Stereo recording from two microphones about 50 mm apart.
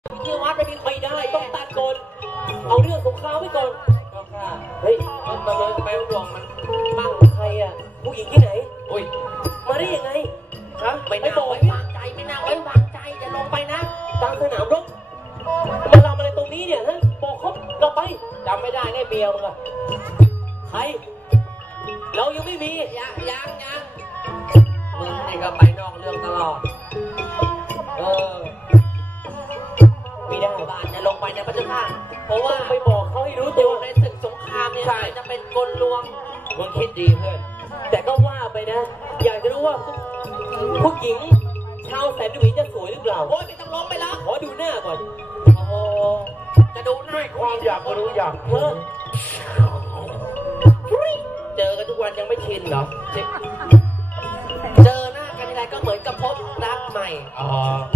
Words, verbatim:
เที่ยววัดไม่ได้ต้องตัดก่อนเอาเรื่องของเขาไปก่อนเฮ้ยมันมาเลยไปหลวงมันมั่งใครอ่ะผู้หญิงที่ไหนอุ้ยมาได้ยังไงฮะไม่น่าไว้วางใจไม่น่าไว้วางใจอย่าลงไปนะตามสนามรบมาทำอะไรตรงนี้เนี่ยฮะบอกเขาเราไปจำไม่ได้ไงเมียมึงอะใครเรายังไม่มียังยังยังมึงนี่ก็ไปนอกเรื่องตลอดเออมีได้บ้านจะลงไปนะพระเจ้าค่ะเพราะว่าไปบอกเขาให้รู้ตัวในศึกสงครามเนี่ยจะเป็นกลลวงมึงคิดดีเพื่อนแต่ก็ว่าไปนะอยากจะรู้ว่าผู้หญิงชาวแสนดุยจะสวยหรือเปล่าโอ้ยไม่ต้องลงไปแล้วขอดูหน้าก่อนโอ้จะดูด้วยความอยากรู้อยากเพิ่มเจอกันทุกวันยังไม่ชินเหรอเจอหน้ากันทีไรก็เหมือนกับพบรักใหม่อ๋อ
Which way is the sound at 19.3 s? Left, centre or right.
Left.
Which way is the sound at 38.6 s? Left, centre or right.
Left.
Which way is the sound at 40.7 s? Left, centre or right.
Left.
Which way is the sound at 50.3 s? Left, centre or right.
Left.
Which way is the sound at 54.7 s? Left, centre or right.
Left.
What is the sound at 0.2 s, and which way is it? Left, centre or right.
Music, left.